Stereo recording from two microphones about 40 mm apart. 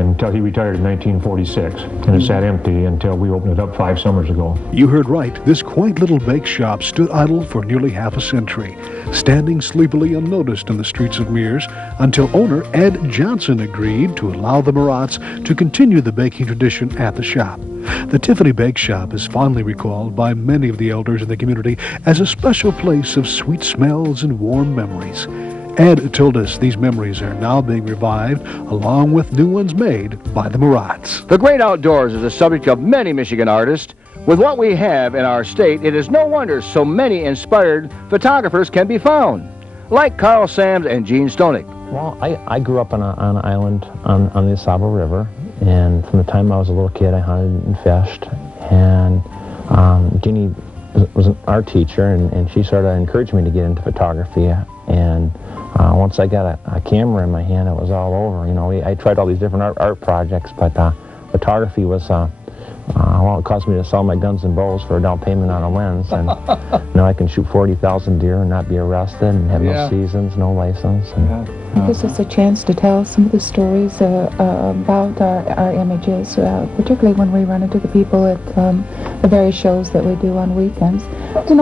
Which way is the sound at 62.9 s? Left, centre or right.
Right.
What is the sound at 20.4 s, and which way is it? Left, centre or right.
Speech, right.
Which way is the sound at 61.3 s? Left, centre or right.
Right.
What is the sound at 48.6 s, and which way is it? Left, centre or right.
Music, right.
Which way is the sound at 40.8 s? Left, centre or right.
Right.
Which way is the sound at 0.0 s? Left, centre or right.
Right.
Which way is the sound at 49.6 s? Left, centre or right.
Right.